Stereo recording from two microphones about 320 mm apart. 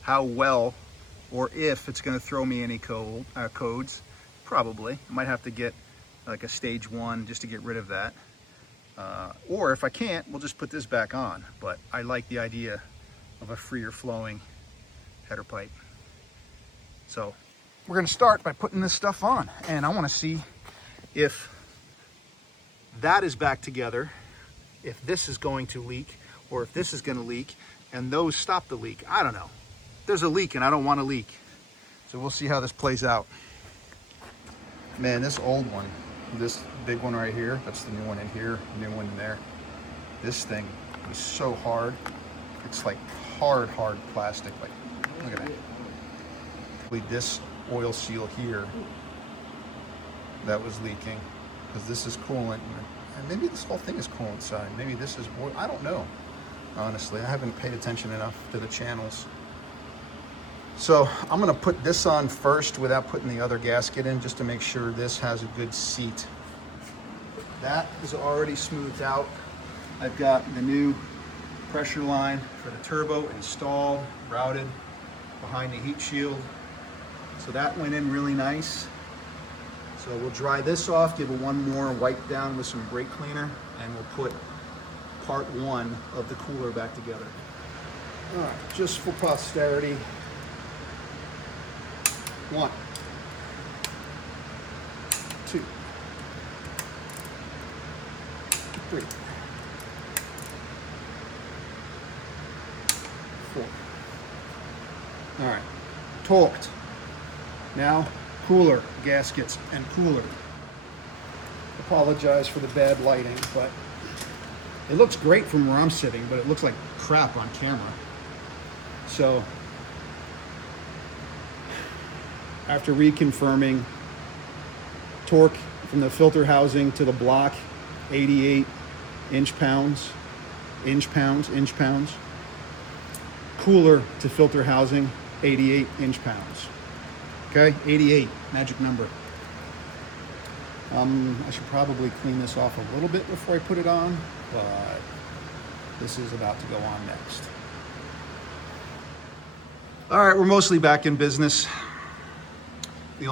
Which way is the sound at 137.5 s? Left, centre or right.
Right.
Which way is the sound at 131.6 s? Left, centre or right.
Right.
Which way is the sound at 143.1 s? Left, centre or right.
Right.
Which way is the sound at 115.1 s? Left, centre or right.
Right.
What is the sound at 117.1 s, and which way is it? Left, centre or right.
Speech, right.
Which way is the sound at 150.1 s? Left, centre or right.
Centre.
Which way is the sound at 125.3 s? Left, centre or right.
Right.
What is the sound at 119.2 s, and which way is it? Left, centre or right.
Speech, right.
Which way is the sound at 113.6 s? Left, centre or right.
Right.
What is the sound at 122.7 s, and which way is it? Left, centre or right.
Speech, right.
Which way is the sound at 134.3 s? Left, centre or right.
Right.